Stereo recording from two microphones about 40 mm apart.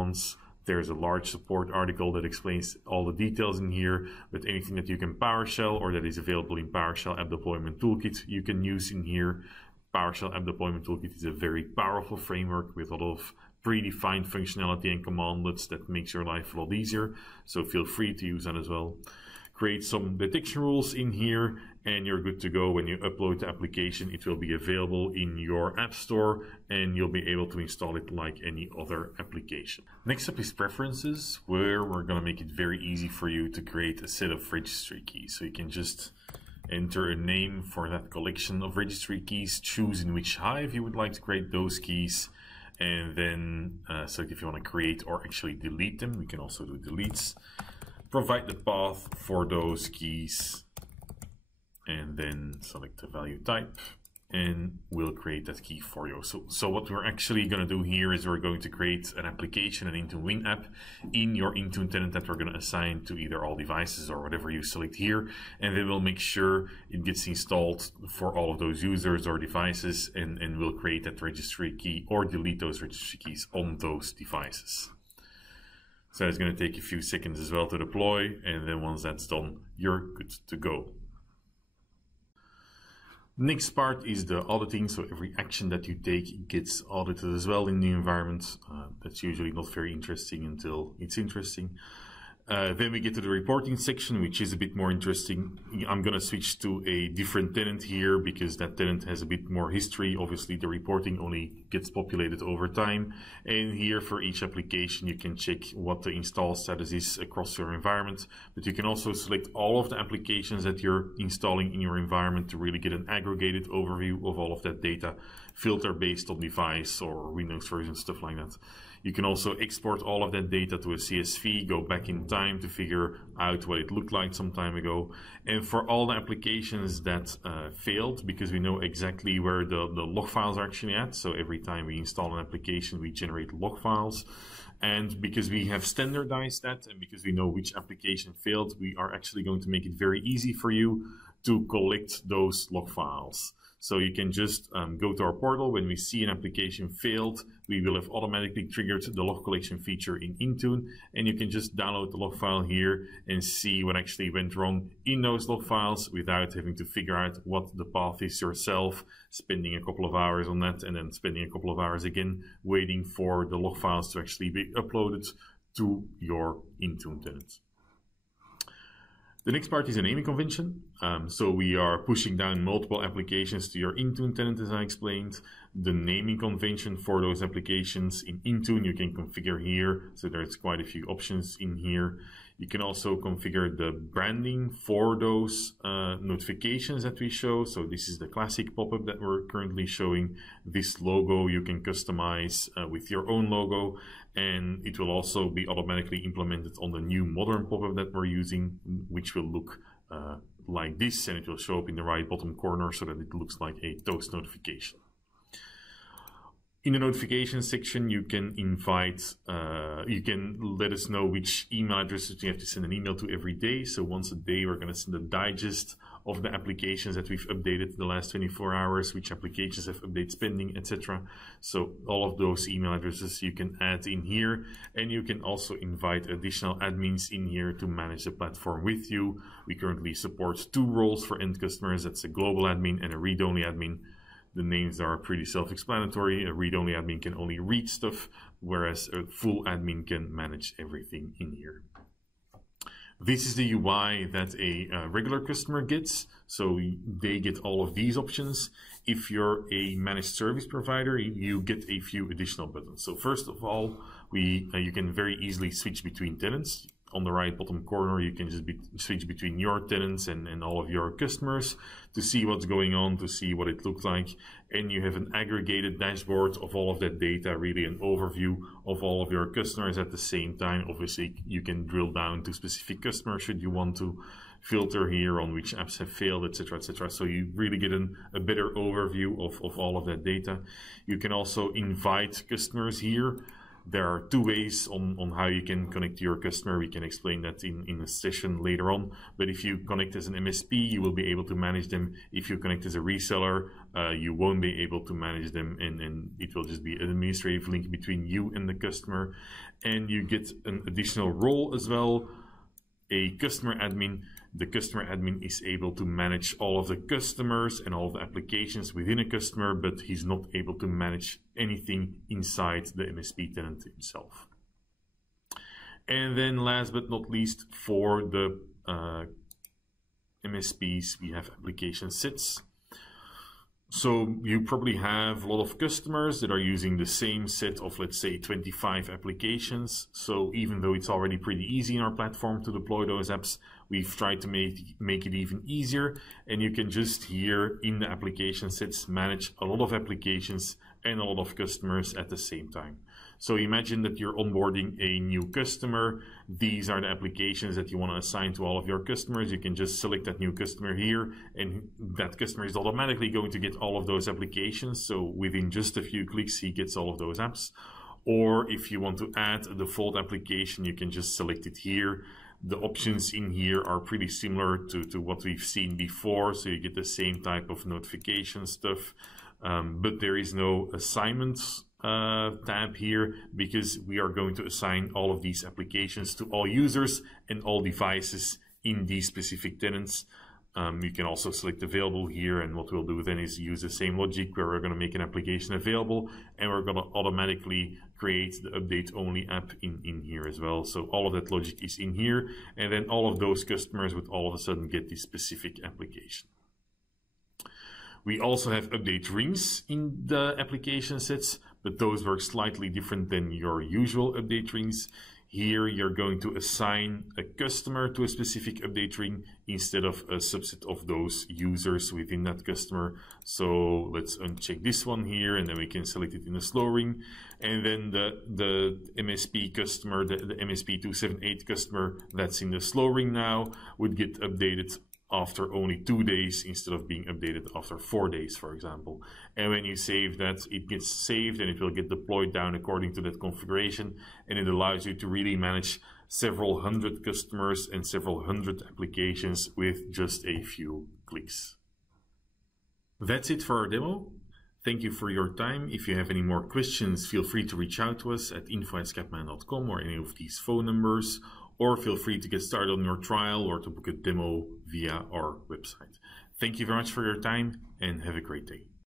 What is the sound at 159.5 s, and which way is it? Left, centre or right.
Speech, centre.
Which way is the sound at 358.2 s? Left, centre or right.
Centre.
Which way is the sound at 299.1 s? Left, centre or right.
Left.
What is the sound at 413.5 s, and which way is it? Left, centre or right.
Speech, centre.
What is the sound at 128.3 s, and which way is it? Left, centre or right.
Speech, left.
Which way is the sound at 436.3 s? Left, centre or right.
Centre.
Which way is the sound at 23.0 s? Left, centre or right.
Centre.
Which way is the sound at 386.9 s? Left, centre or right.
Centre.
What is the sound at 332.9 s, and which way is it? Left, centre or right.
Speech, centre.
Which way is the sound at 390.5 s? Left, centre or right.
Centre.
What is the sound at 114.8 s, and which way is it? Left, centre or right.
Speech, centre.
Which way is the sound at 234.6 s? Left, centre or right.
Centre.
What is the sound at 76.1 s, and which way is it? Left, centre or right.
Speech, centre.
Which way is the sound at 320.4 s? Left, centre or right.
Centre.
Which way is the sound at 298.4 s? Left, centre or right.
Centre.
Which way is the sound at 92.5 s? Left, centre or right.
Centre.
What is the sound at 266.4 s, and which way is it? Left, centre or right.
Speech, centre.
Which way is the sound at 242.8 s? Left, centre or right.
Centre.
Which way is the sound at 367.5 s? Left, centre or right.
Centre.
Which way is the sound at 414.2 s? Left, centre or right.
Centre.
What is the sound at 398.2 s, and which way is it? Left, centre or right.
Speech, centre.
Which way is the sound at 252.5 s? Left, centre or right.
Centre.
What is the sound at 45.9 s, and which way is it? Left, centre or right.
Speech, centre.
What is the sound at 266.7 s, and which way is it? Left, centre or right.
Speech, centre.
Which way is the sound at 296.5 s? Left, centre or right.
Centre.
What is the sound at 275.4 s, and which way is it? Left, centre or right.
Speech, centre.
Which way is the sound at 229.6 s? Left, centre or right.
Centre.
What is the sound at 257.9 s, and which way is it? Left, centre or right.
Speech, centre.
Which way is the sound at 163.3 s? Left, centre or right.
Centre.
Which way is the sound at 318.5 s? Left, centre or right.
Left.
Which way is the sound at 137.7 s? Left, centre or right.
Centre.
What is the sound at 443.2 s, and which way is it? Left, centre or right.
Speech, centre.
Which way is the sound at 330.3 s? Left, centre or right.
Centre.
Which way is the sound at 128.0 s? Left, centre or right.
Centre.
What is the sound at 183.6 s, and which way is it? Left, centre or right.
Speech, centre.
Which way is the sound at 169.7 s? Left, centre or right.
Centre.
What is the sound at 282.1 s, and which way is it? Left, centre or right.
Speech, centre.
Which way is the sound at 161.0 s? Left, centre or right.
Centre.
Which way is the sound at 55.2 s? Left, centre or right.
Centre.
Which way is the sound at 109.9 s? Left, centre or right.
Centre.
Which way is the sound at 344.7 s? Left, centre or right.
Centre.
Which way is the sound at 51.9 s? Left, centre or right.
Centre.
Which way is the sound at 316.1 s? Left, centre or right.
Centre.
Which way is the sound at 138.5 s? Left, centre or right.
Centre.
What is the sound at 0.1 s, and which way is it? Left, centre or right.
Speech, centre.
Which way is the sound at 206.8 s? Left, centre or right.
Centre.